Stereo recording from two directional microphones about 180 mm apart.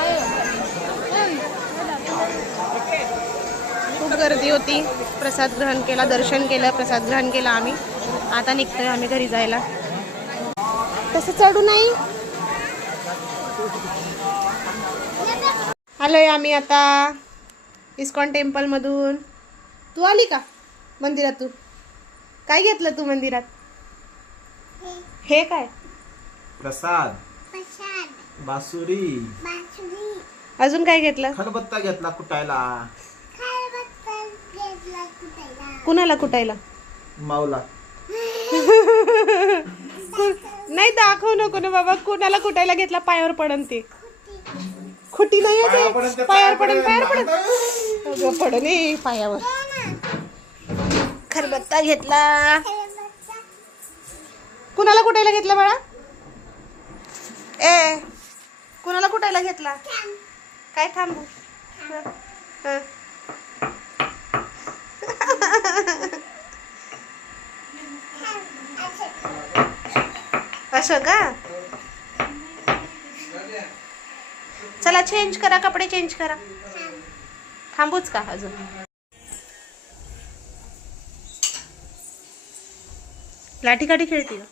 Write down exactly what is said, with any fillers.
खूप गर्दी होती. प्रसाद ग्रहण केला, दर्शन केलं, प्रसाद ग्रहण केला आम्ही. आता निघतोय आम्ही घरी जायला. तसं चढू नाही. आलोय आम्ही आता इस्कॉन टेम्पल मधून. तू आली का मंदिरात? तू काय घेतलं तू मंदिरात? हे काय? प्रसाद, बासुरी. अजून काय घेतलं? खलबत्ता घेतला कुटायला. कुणाला कुटायला? माऊला. नाही दाखवू नको ना बाबा. कुणाला कुटायला घेतला? पायावर पडन ते. खुटी नाही आहे, पायावर पडन. पायावर पडन पडन पायावर. खलबत्ता घेतला. कुणाला कुटायला घेतला बाळा? ए कुणाला कुटायला घेतला? काय थांबू? असं का? चला चेंज करा, कपडे चेंज करा. थांबूच का अजून? लाठी काठी खेळती का?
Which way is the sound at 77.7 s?
5° right (ahead or behind).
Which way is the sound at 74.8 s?
5° right (ahead or behind).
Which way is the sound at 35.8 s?
10° left (ahead or behind).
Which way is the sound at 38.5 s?
20° left (ahead or behind).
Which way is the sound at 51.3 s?
5° right (ahead or behind).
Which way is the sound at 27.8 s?
5° left (ahead or behind).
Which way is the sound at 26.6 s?
10° right (ahead or behind).